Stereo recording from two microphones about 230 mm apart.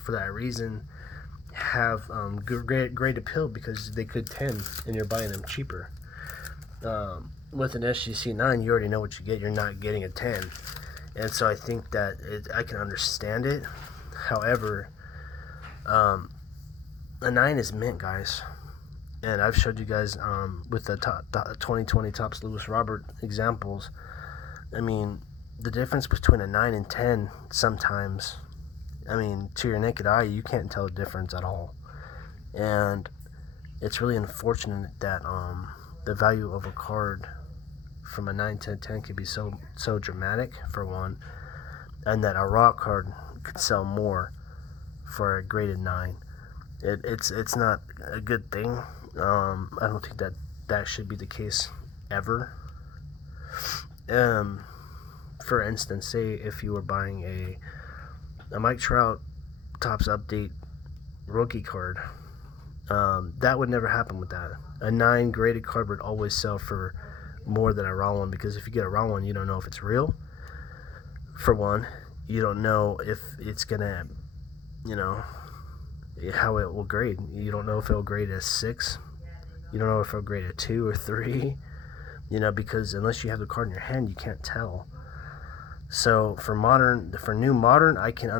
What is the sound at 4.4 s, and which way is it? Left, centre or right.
Speech, centre.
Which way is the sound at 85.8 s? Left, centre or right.
Left.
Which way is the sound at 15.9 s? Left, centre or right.
Left.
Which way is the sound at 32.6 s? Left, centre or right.
Left.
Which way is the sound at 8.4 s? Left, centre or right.
Centre.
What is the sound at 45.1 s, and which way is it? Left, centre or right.
Speech, left.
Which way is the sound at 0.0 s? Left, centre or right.
Centre.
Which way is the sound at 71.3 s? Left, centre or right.
Left.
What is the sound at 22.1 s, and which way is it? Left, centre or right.
Speech, centre.